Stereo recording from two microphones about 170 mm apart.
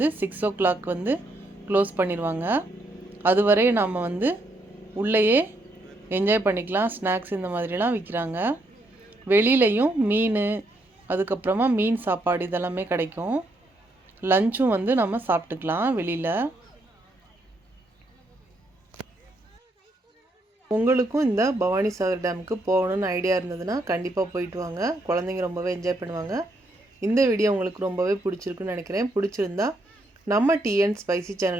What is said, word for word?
Six ஓ clock வந்து close பண்ணிடுவாங்க. அதுவரை நம்ம வந்து உள்ளேயே என்ஜாய் பண்ணிக்கலாம். ஸ்நாக்ஸ் இந்த மாதிரிலாம் விற்கிறாங்க. வெளியிலையும் மீன், அதுக்கப்புறமா மீன் சாப்பாடு இதெல்லாமே கிடைக்கும். லஞ்சும் வந்து நம்ம சாப்பிட்டுக்கலாம் வெளியில். உங்களுக்கும் இந்த பவானி சாகர் டேமுக்கு போகணுன்னு ஐடியா இருந்ததுன்னா கண்டிப்பாக போயிட்டு வாங்க. குழந்தைங்க ரொம்பவே என்ஜாய் பண்ணுவாங்க. இந்த வீடியோ உங்களுக்கு ரொம்பவே பிடிச்சிருக்குன்னு நினைக்கிறேன். பிடிச்சிருந்தா நம்ம டிஎன் ஸ்பைசி சேனல்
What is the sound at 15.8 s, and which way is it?
Speech, 10° right (ahead or behind).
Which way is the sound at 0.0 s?
10° right (ahead or behind).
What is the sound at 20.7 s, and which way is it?
Speech, 15° right (ahead or behind).